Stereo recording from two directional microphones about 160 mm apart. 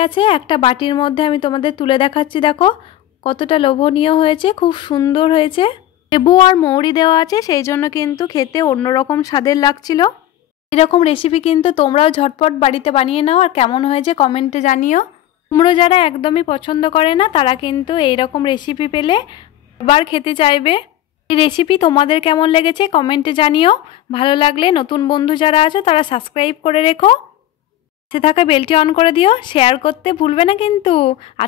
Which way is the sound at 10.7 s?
40° left (ahead or behind).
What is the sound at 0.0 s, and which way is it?
Speech, 35° left (ahead or behind).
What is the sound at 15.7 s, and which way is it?
A woman's voice, 35° left (ahead or behind).